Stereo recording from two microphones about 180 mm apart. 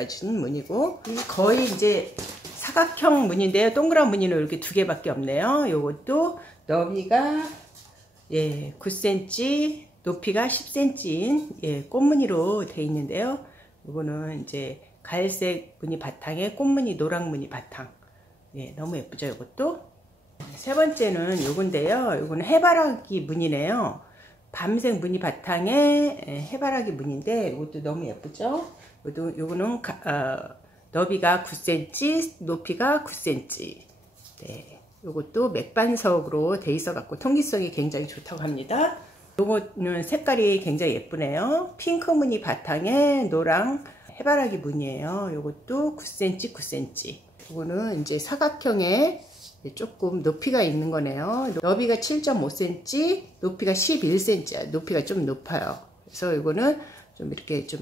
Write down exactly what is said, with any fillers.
무늬고 거의 이제 사각형 무늬인데요. 동그란 무늬는 이렇게 두 개밖에 없네요. 요것도 너비가 예, 구 센티미터, 높이가 십 센티미터인 예, 꽃무늬로 되어 있는데요. 요거는 이제 갈색 무늬 바탕에 꽃무늬 노랑 무늬 바탕. 예, 너무 예쁘죠, 요것도. 세 번째는 요건데요. 요거는 해바라기 무늬네요. 밤색 무늬 바탕에 해바라기 무늬인데 이것도 너무 예쁘죠. 요것도, 요거는 가, 어, 너비가 구 센티미터, 높이가 구 센티미터. 네, 요것도 맥반석으로 돼 있어 갖고 통기성이 굉장히 좋다고 합니다. 요거는 색깔이 굉장히 예쁘네요. 핑크 무늬 바탕에 노랑 해바라기 무늬예요. 요것도 구 센티미터, 구 센티미터. 요거는 이제 사각형에 조금 높이가 있는 거네요. 너비가 칠 점 오 센티미터, 높이가 십일 센티미터야. 높이가 좀 높아요. 그래서 이거는 좀 이렇게 좀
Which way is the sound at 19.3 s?
10° left (ahead or behind).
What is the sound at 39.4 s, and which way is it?
Speech, 10° left (ahead or behind).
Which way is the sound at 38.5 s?
35° left (ahead or behind).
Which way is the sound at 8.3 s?
5° left (ahead or behind).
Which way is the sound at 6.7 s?
5° right (ahead or behind).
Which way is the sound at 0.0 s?
20° left (ahead or behind).